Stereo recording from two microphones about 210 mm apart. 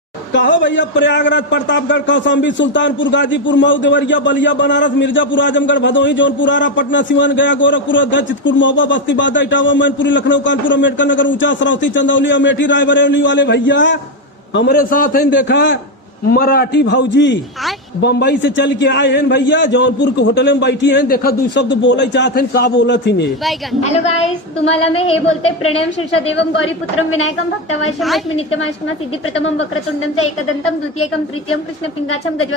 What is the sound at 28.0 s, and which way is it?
A woman's voice, centre (ahead or behind).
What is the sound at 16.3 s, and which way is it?
A man's voice, 45° left (ahead or behind).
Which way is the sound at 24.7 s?
25° left (ahead or behind).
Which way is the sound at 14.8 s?
40° left (ahead or behind).